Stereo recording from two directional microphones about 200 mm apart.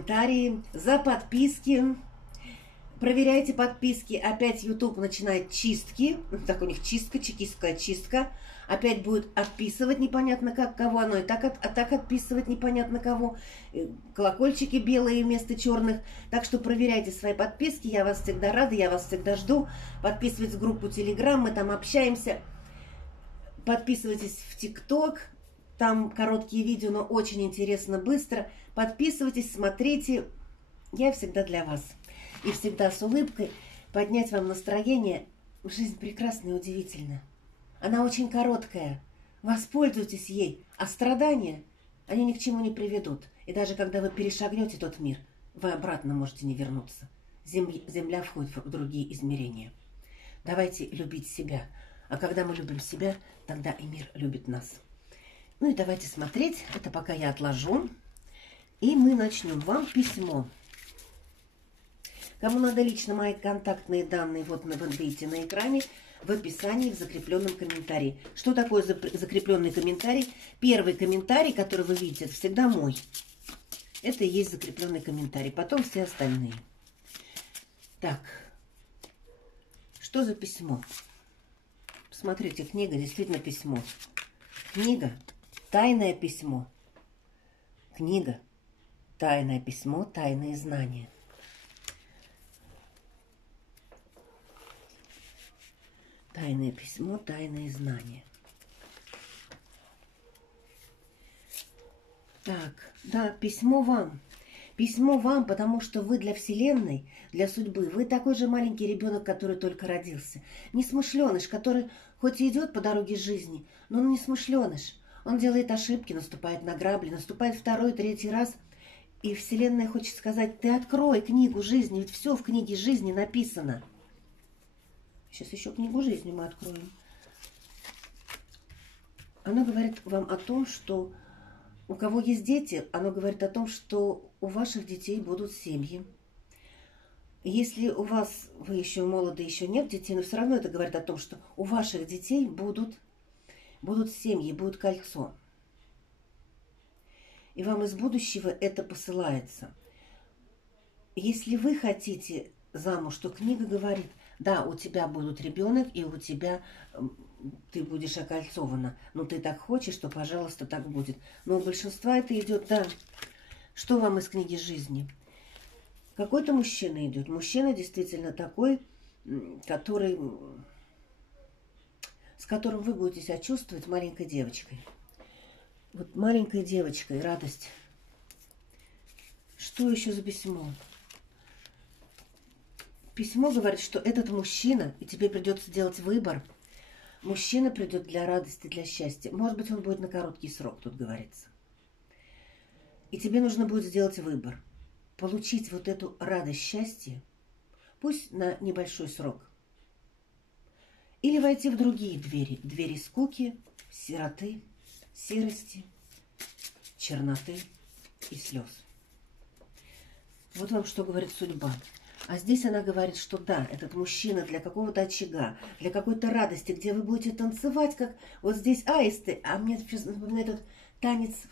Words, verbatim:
комментарии, за подписки. Проверяйте подписки. Опять YouTube начинает чистки. Так у них чистка, чекистская чистка. Опять будет отписывать непонятно как кого. Оно и так, а так отписывать непонятно кого. Колокольчики белые вместо черных. Так что проверяйте свои подписки. Я вас всегда рада, я вас всегда жду. Подписывайтесь в группу Telegram, мы там общаемся. Подписывайтесь в TikTok. Там короткие видео, но очень интересно, быстро. Подписывайтесь, смотрите. Я всегда для вас. И всегда с улыбкой поднять вам настроение. Жизнь прекрасна и удивительна. Она очень короткая. Воспользуйтесь ей. А страдания, они ни к чему не приведут. И даже когда вы перешагнете тот мир, вы обратно можете не вернуться. Земля, земля входит в другие измерения. Давайте любить себя. А когда мы любим себя, тогда и мир любит нас. Ну и давайте смотреть. Это пока я отложу. И мы начнем. Вам письмо. Кому надо лично мои контактные данные, вот вы видите на экране, в описании, в закрепленном комментарии. Что такое закрепленный комментарий? Первый комментарий, который вы видите, это всегда мой. Это и есть закрепленный комментарий. Потом все остальные. Так. Что за письмо? Посмотрите, книга, действительно письмо. Книга, тайное письмо. Книга, тайное письмо, тайные знания. Тайное письмо, тайные знания. Так, да, письмо вам. Письмо вам, потому что вы для Вселенной, для судьбы, вы такой же маленький ребенок, который только родился. Несмышленыш, который хоть и идет по дороге жизни, но он несмышленыш. Он делает ошибки, наступает на грабли, наступает второй, третий раз. И Вселенная хочет сказать, ты открой книгу жизни, ведь все в книге жизни написано. Сейчас еще книгу жизни мы откроем. Оно говорит вам о том, что у кого есть дети, оно говорит о том, что у ваших детей будут семьи. Если у вас, вы еще молоды, еще нет детей, но все равно это говорит о том, что у ваших детей будут, будут семьи, будет кольцо. И вам из будущего это посылается. Если вы хотите замуж, то книга говорит, да, у тебя будут ребенок, и у тебя ты будешь окольцована. Но ты так хочешь, то, пожалуйста, так будет. Но у большинства это идет, да. Что вам из книги жизни? Какой-то мужчина идет. Мужчина действительно такой, который, с которым вы будете себя чувствовать маленькой девочкой. Вот маленькой девочкой, радость. Что еще за письмо? Письмо говорит, что этот мужчина, и тебе придется делать выбор. Мужчина придет для радости, для счастья. Может быть, он будет на короткий срок, тут говорится. И тебе нужно будет сделать выбор. Получить вот эту радость, счастье, пусть на небольшой срок. Или войти в другие двери. Двери скуки, сироты, серости, черноты и слез. Вот вам что говорит судьба. А здесь она говорит, что да, этот мужчина для какого-то очага, для какой-то радости, где вы будете танцевать, как вот здесь аисты, а мне напоминает этот танец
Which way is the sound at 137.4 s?
45° left (ahead or behind).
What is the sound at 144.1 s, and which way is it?
Speech, 45° left (ahead or behind).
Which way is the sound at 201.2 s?
45° left (ahead or behind).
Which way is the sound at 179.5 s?
50° left (ahead or behind).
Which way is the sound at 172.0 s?
45° left (ahead or behind).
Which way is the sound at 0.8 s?
45° left (ahead or behind).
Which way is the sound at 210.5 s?
50° left (ahead or behind).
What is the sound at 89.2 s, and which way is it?
Speech, 40° left (ahead or behind).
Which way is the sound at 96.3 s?
40° left (ahead or behind).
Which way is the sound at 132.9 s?
45° left (ahead or behind).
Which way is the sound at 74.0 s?
50° left (ahead or behind).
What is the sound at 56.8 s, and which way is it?
Speech, 55° left (ahead or behind).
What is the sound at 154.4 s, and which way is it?
Speech, 50° left (ahead or behind).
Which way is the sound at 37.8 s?
40° left (ahead or behind).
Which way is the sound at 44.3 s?
40° left (ahead or behind).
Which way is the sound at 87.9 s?
40° left (ahead or behind).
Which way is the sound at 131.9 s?
45° left (ahead or behind).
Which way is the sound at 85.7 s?
45° left (ahead or behind).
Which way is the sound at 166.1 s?
45° left (ahead or behind).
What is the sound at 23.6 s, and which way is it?
Speech, 40° left (ahead or behind).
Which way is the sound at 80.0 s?
50° left (ahead or behind).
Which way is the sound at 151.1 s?
45° left (ahead or behind).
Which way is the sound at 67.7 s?
45° left (ahead or behind).